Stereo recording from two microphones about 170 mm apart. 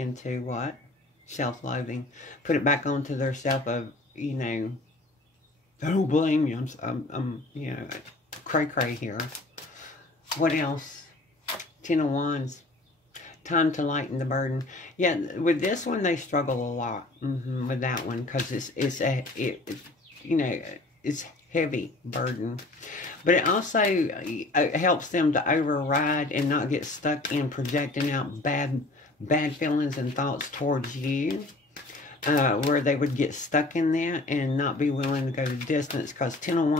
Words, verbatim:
into what? Self-loathing. Put it back onto their self of, you know, I don't blame you. I'm, I'm, I'm you know, cray-cray here. What else? Ten of Wands. Time to lighten the burden. Yeah, with this one, they struggle a lot mm-hmm, with that one because it's, it's a, it, it, you know, it's heavy burden. But it also it helps them to override and not get stuck in projecting out bad, bad feelings and thoughts towards you. Uh, where they would get stuck in that and not be willing to go the distance because ten of Wands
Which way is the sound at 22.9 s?
50° left (ahead or behind).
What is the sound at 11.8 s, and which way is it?
Speech, 45° left (ahead or behind).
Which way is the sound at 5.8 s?
45° left (ahead or behind).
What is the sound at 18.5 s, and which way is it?
Speech, 50° left (ahead or behind).